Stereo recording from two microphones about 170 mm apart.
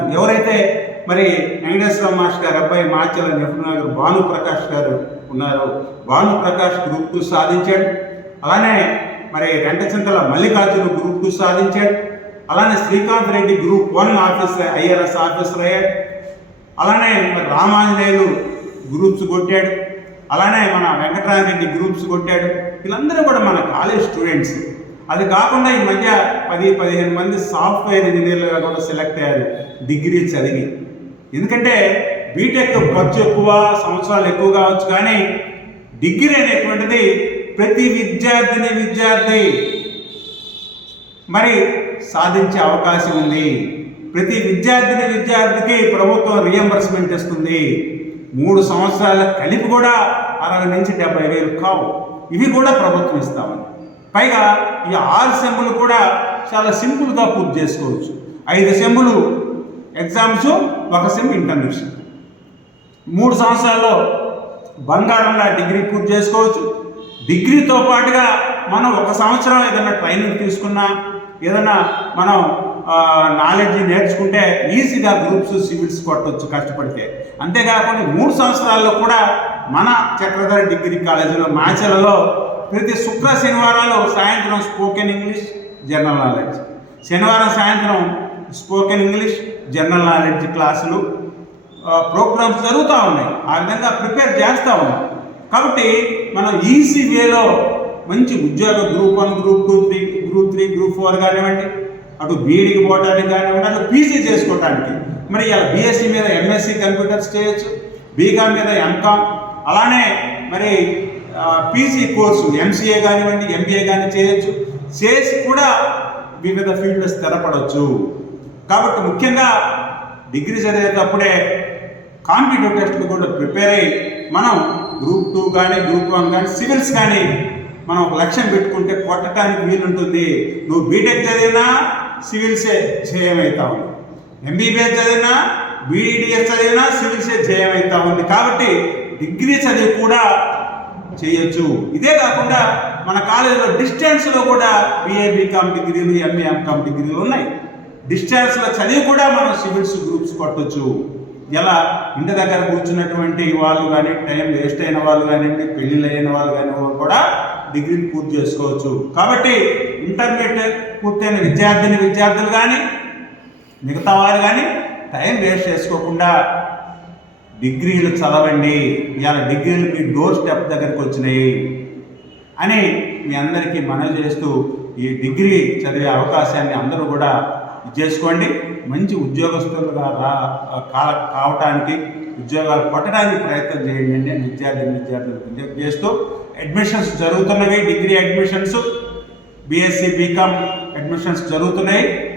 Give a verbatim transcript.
ఎవరైతే మరి వెంకటేశ్వర మాస్టర్ గారి అబ్బాయి మాచల నిపుణులు భాను ప్రకాష్ గారు ఉన్నారు, భాను ప్రకాష్ గ్రూప్ టూ సాధించాడు. అలానే మరి రెంటచింతల మల్లికార్జున గ్రూప్ టూ సాధించాడు. అలానే Srikanth Reddy group one officer IRS officer అయ్యాడు. అలానే మరి రామాంజనేయులు గ్రూప్స్ కొట్టాడు. అలానే మన వెంకటరామరెడ్డి గ్రూప్స్ కొట్టాడు. వీళ్ళందరూ కూడా మన కాలేజ్ స్టూడెంట్స్. అది కాకుండా ఈ మధ్య పది పదిహేను మంది సాఫ్ట్వేర్ ఇంజనీర్లుగా కూడా సెలెక్ట్ అయ్యారు డిగ్రీ చదివి. ఎందుకంటే బీటెక్ ఖర్చు ఎక్కువ, సంవత్సరాలు ఎక్కువ కావచ్చు, కానీ డిగ్రీ అనేటువంటిది ప్రతి విద్యార్థిని విద్యార్థి మరి సాధించే అవకాశం ఉంది. ప్రతి విద్యార్థిని విద్యార్థికి ప్రభుత్వం రియంబర్స్మెంట్ ఇస్తుంది. మూడు సంవత్సరాల కలిపి కూడా అరవై నుంచి డెబ్బై వేలు కావు, ఇవి కూడా ప్రభుత్వం ఇస్తామని. పైగా ఈ ఆరు సెంబులు కూడా చాలా సింపుల్గా పూర్తి చేసుకోవచ్చు. ఐదు సెంబులు ఎగ్జామ్స్, ఒక సెమ్ ఇంటర్న్షిప్. మూడు సంవత్సరాల్లో బంగారంగా డిగ్రీ పూర్తి చేసుకోవచ్చు. డిగ్రీతో పాటుగా మనం ఒక సంవత్సరం ఏదైనా ట్రైనింగ్ తీసుకున్నా, ఏదైనా మనం నాలెడ్జ్ నేర్చుకుంటే ఈజీగా గ్రూప్స్ సివిల్స్ కొట్టవచ్చు కష్టపడితే. అంతేకాకుండా మూడు సంవత్సరాల్లో కూడా మన చక్రధర డిగ్రీ కాలేజీలో మాచలలో ప్రతి శుక్ర శనివారాలు సాయంత్రం స్పోకెన్ ఇంగ్లీష్, జనరల్ నాలెడ్జ్, శనివారం సాయంత్రం స్పోకెన్ ఇంగ్లీష్, జనరల్ నాలెడ్జ్ క్లాసులు ప్రోగ్రామ్స్ జరుగుతూ ఉన్నాయి. ఆ విధంగా ప్రిపేర్ చేస్తూ ఉన్నాం. కాబట్టి మనం ఈజీ వేలో మంచి ఉద్యోగం group one, group two, three group three group four కానివ్వండి, అటు బీఈడికి పోవడానికి కానివ్వండి, అటు పీజీ చేసుకోవడానికి. మరి ఇలా బీఎస్సీ మీద ఎంఎస్సీ కంప్యూటర్స్ చేయొచ్చు, బీకామ్ మీద ఎంకామ్, అలానే మరి పీజీ కోర్సు ఎంసీఏ కానివ్వండి, ఎంబీఏ కానీ చేయొచ్చు. చేసి కూడా వివిధ ఫీల్డ్లో స్థిరపడవచ్చు. కాబట్టి ముఖ్యంగా డిగ్రీ చదివేటప్పుడే కాంపిటేటివ్ టెస్ట్లు కూడా ప్రిపేర్ అయ్యి మనం గ్రూప్ టూ కానీ గ్రూప్ వన్ కానీ సివిల్స్ కానీ మనం ఒక లక్ష్యం పెట్టుకుంటే కొట్టడానికి వీలుంటుంది. నువ్వు బీటెక్ చదివినా సివిల్సే జయమవుతా ఉంది, ఎంబీబీఎస్ చదివినా బీఈడిఎస్ చదివినా సివిల్సే జయమవుతా ఉంది. కాబట్టి డిగ్రీ చదివి కూడా చేయొచ్చు. ఇదే కాకుండా మన కాలేజీలో డిస్టెన్స్లో కూడా బీఏ బీకామ్ డిగ్రీలు, ఎంఏ ఎంకామ్ డిగ్రీలు ఉన్నాయి. డిస్టెన్స్లో చదివి కూడా మనం సివిల్స్ గ్రూప్స్ కొట్టచ్చు. ఎలా ఇంటి దగ్గర కూర్చున్నటువంటి వాళ్ళు కానీ, టైం వేస్ట్ అయిన వాళ్ళు కానివ్వండి, పెళ్ళిళ్ళు అయిన వాళ్ళు కానీ కూడా డిగ్రీని పూర్తి చేసుకోవచ్చు. కాబట్టి ఇంటర్మీడియట్ పూర్తయిన విద్యార్థిని విద్యార్థులు కానీ మిగతా వారు కానీ టైం వేస్ట్ చేసుకోకుండా డిగ్రీలు చదవండి. ఇవాళ డిగ్రీలు మీ డోర్ స్టెప్ దగ్గరికి వచ్చినాయి అని మీ అందరికీ మనవి చేస్తూ ఈ డిగ్రీ చదివే అవకాశాన్ని అందరూ కూడా చేసుకోండి. మంచి ఉద్యోగస్తులుగా రా కావటానికి, ఉద్యోగాలు కొట్టడానికి ప్రయత్నం చేయండి అని నేను విద్యార్థిని విద్యార్థులకు విజ్ఞప్తి చేస్తూ, admissions జరుగుతున్నవి. Degree admissions, BSc BCom admissions జరుగుతున్నాయి.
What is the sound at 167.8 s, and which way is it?
A man's voice, 15° left (ahead or behind).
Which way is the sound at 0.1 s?
20° left (ahead or behind).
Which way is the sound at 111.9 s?
20° left (ahead or behind).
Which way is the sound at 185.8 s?
20° left (ahead or behind).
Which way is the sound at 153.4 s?
15° left (ahead or behind).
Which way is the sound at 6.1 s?
20° left (ahead or behind).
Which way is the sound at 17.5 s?
20° left (ahead or behind).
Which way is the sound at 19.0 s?
20° left (ahead or behind).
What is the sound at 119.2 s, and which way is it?
A man's voice, 20° left (ahead or behind).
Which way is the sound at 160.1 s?
20° left (ahead or behind).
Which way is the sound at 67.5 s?
20° left (ahead or behind).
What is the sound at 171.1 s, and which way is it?
A man's voice, 20° left (ahead or behind).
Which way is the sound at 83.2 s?
20° left (ahead or behind).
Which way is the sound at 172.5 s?
20° left (ahead or behind).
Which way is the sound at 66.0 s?
15° left (ahead or behind).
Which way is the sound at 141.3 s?
20° left (ahead or behind).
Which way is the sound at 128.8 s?
20° left (ahead or behind).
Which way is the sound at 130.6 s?
20° left (ahead or behind).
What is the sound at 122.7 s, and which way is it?
A man's voice, 20° left (ahead or behind).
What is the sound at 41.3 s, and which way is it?
A man's voice, 20° left (ahead or behind).